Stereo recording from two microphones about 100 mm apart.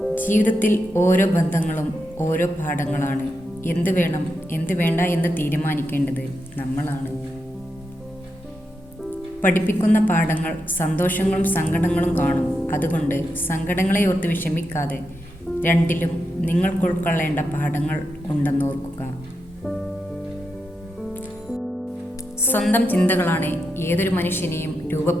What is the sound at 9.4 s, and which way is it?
A woman's voice, 20° left (ahead or behind).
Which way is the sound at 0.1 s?
20° left (ahead or behind).